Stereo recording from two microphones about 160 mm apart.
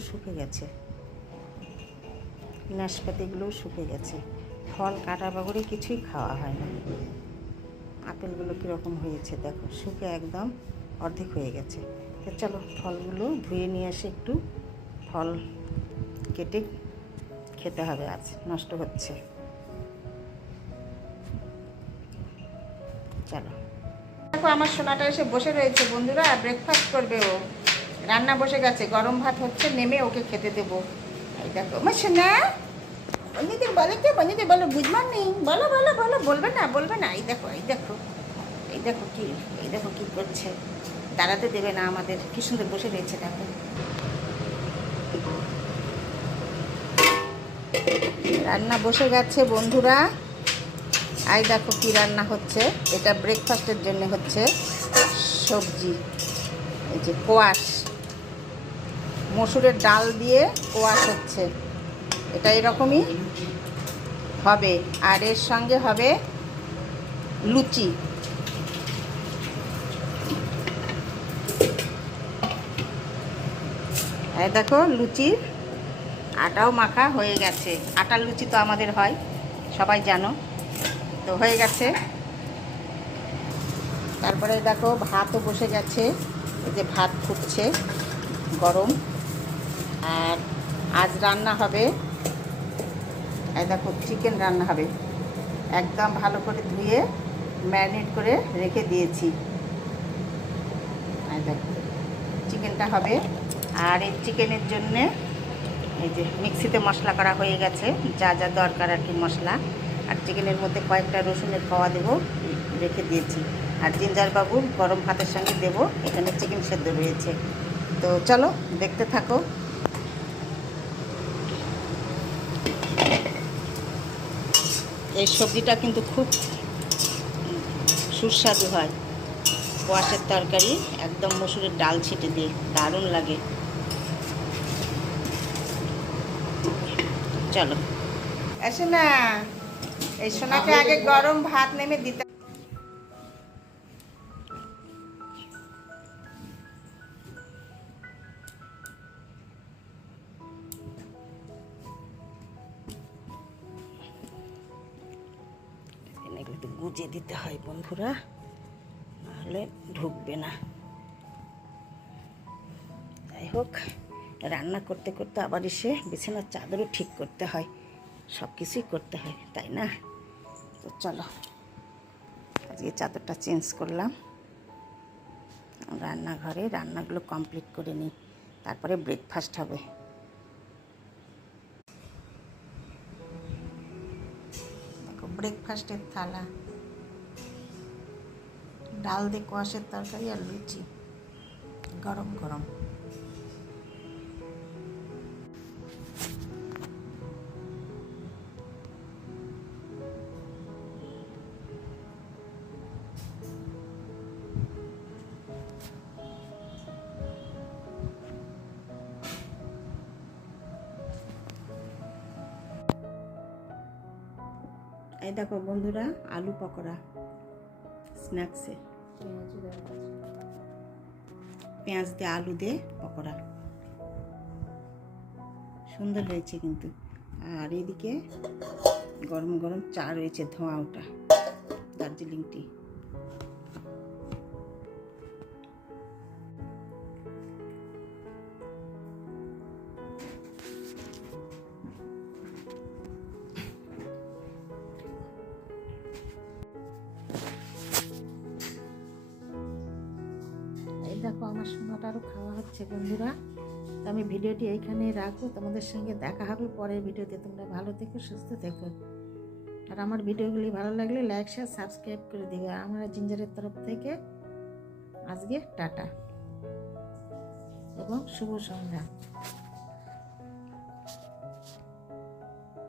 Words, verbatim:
শুকে গেছে, নাশপাতিগুলোও শুকে গেছে। ফল কাটা বাগড়ে কিছুই খাওয়া হয় না। আপেলগুলো কীরকম হয়েছে দেখো, শুকে একদম অর্ধেক হয়ে গেছে। তো চলো ফলগুলো ধুয়ে নিয়ে আসে, একটু ফল কেটে খেতে হবে, আজ নষ্ট হচ্ছে। চলো দেখো আমার সোনাটা এসে বসে রয়েছে বন্ধুরা, ব্রেকফাস্ট করবে ও। রান্না বসে গেছে, গরম ভাত হচ্ছে, নেমে ওকে খেতে দেবো। এই দেখো আমার সোনা, বন্ধুদের বলে কে, বন্ধুদের বলো গুড মর্নিং, বলো বলো বলো, বলবে না বলবে না। এই দেখো এই দেখো এই দেখো কি এই দেখো কি করছে, দাঁড়াতে দেবে না আমাদের। কি সুন্দর বসে রয়েছে দেখো। রান্না বসে গেছে বন্ধুরা, আই দেখো কি রান্না হচ্ছে। এটা ব্রেকফাস্টের জন্য হচ্ছে সবজি, এই যে কোয়াশ, মসুরের ডাল দিয়ে কোয়াশ হচ্ছে, এটা এরকমই হবে। আর এর সঙ্গে হবে লুচি। এই দেখো লুচির আটাও মাখা হয়ে গেছে। আটার লুচি তো আমাদের হয়, সবাই জানো, তো হয়ে গেছে। তারপরে দেখো ভাতও বসে গেছে, এই যে ভাত ফুটছে গরম। আর আজ রান্না হবে, এই দেখো চিকেন রান্না হবে। একদম ভালো করে ধুয়ে ম্যারিনেট করে রেখে দিয়েছি। এই দেখো চিকেনটা হবে। আর এই চিকেনের জন্যে এই যে মিক্সিতে মশলা করা হয়ে গেছে, যা যা দরকার আর কি মশলা। আর চিকেনের মধ্যে কয়েকটা রসুনের কোয়া দেবো, রেখে দিয়েছি। আর জিঞ্জার বাবু গরম ভাতের সঙ্গে দেব, এখানে চিকেন সেদ্ধ রয়েছে। তো চলো দেখতে থাকো। এই সবজিটা কিন্তু খুব সুস্বাদু হয়, কোয়াশের তরকারি একদম মসুরের ডাল ছিটে দিয়ে দারুণ লাগে। চলো আসে না, এই সোনাকে আগে গরম ভাত নেমে দিতে। গুজে দিতে হয় বন্ধুরা, নাহলে ঢুকবে না। যাই হোক, রান্না করতে করতে আবার এসে বিছানার চাদরও ঠিক করতে হয়, সব কিছুই করতে হয়, তাই না? তো চলো আজকে চাদরটা চেঞ্জ করলাম, রান্নাঘরে রান্নাগুলো কমপ্লিট করে নিই, তারপরে ব্রেকফাস্ট হবে। দেখো ব্রেকফাস্টের থালা, ডাল দিয়ে কোয়াশের তরকারি আর লুচি গরম গরম। এই দেখো বন্ধুরা আলু পকোড়া স্ন্যাক্সে, পেঁয়াজ দিয়ে আলু দিয়ে পকোড়া সুন্দর হয়েছে কিন্তু। আর এদিকে গরম গরম চা রয়েছে, ধোঁয়া ওটা দার্জিলিং টি। দেখো আমার সোনাটারও খাওয়া হচ্ছে বন্ধুরা। তো আমি ভিডিওটি এইখানে রাখবো, তোমাদের সঙ্গে দেখা হবে পরের ভিডিওতে। তোমরা ভালো থেকো, সুস্থ থেকো। আর আমার ভিডিওগুলি ভালো লাগলে লাইক শেয়ার সাবস্ক্রাইব করে দেবে। আমরা জিঞ্জারের তরফ থেকে আজকে টাটা এবং শুভ সন্ধ্যা।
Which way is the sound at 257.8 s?
10° left (ahead or behind).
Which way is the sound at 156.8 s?
5° right (ahead or behind).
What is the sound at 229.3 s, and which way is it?
Speech, 5° right (ahead or behind).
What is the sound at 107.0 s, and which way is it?
Speech, 10° right (ahead or behind).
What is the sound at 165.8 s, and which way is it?
Speech, 15° right (ahead or behind).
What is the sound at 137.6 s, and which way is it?
A woman's voice, centre (ahead or behind).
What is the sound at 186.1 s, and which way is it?
A woman's voice, 5° left (ahead or behind).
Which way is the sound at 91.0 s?
5° left (ahead or behind).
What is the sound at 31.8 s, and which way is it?
A woman's voice, 5° right (ahead or behind).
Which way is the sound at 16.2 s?
10° right (ahead or behind).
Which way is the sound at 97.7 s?
5° left (ahead or behind).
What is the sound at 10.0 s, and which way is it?
A woman's voice, 5° right (ahead or behind).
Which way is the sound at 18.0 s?
5° right (ahead or behind).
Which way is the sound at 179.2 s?
5° right (ahead or behind).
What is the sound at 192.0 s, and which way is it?
A man's voice, 5° left (ahead or behind).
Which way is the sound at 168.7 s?
30° right (ahead or behind).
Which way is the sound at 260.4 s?
5° left (ahead or behind).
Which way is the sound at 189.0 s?
5° left (ahead or behind).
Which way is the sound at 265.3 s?
5° right (ahead or behind).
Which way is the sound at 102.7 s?
5° left (ahead or behind).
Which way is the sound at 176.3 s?
10° right (ahead or behind).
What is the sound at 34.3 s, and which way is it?
A woman's voice, centre (ahead or behind).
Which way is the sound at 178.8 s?
15° right (ahead or behind).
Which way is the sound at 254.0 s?
5° right (ahead or behind).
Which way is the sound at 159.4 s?
5° right (ahead or behind).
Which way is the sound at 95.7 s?
5° left (ahead or behind).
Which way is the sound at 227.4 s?
5° right (ahead or behind).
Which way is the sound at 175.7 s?
5° right (ahead or behind).